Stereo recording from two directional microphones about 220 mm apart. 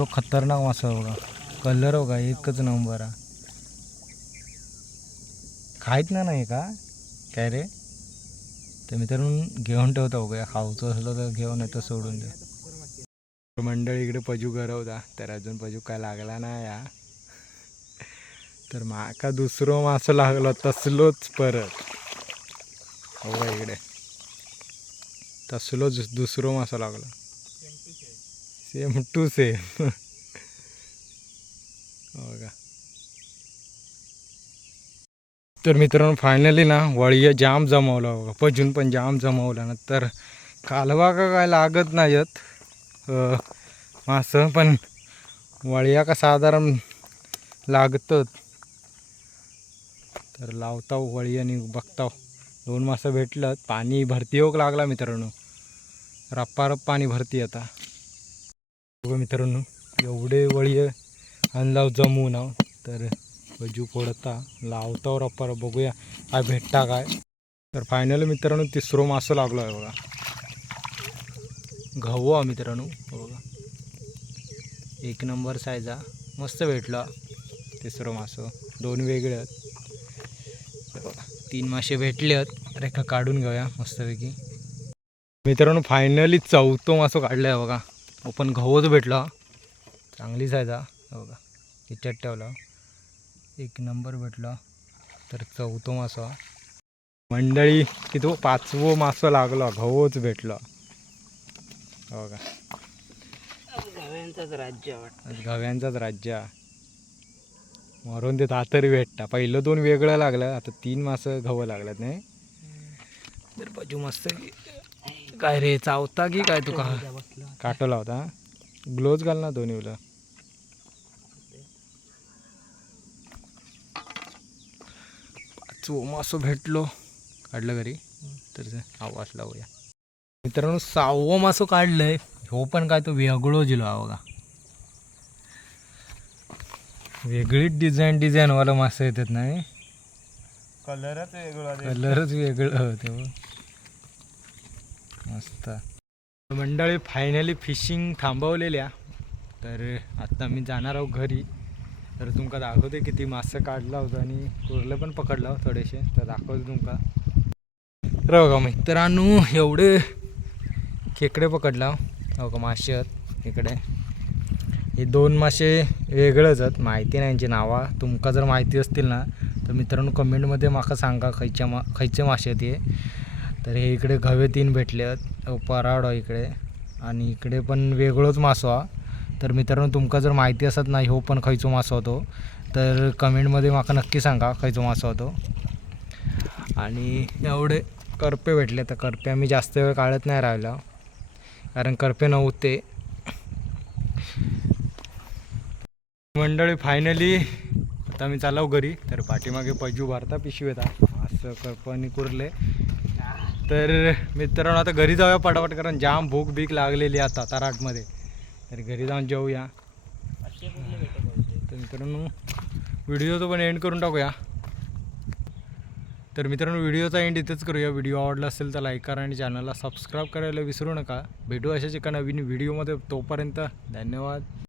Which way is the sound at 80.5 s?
10° left (ahead or behind).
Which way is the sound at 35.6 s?
5° left (ahead or behind).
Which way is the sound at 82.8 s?
Centre (ahead or behind).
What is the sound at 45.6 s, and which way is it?
Speech, centre (ahead or behind).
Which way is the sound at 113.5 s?
Centre (ahead or behind).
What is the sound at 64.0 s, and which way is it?
Speech, centre (ahead or behind).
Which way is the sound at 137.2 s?
Centre (ahead or behind).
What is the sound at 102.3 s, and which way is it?
Speech, 15° right (ahead or behind).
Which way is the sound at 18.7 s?
5° left (ahead or behind).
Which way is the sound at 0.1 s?
5° left (ahead or behind).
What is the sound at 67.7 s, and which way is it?
Speech, 5° left (ahead or behind).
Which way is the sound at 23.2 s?
15° left (ahead or behind).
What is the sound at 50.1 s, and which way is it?
Speech, 10° left (ahead or behind).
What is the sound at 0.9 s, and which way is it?
Pour, 30° right (ahead or behind).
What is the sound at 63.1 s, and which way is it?
Cricket, 10° right (ahead or behind).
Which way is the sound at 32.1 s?
5° left (ahead or behind).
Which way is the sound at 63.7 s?
15° left (ahead or behind).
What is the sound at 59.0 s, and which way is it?
Speech, 10° left (ahead or behind).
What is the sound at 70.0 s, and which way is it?
Boat, 15° left (ahead or behind).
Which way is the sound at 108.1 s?
Centre (ahead or behind).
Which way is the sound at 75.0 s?
Centre (ahead or behind).